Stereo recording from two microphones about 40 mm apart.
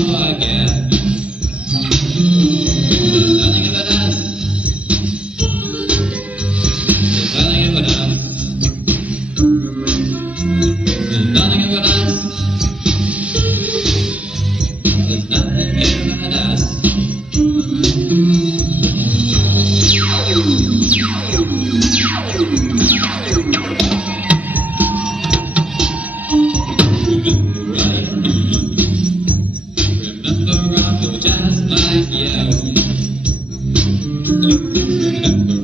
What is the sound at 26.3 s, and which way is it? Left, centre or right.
Music, right.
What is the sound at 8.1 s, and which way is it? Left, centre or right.
Music, right.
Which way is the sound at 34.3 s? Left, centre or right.
Right.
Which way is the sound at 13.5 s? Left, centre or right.
Right.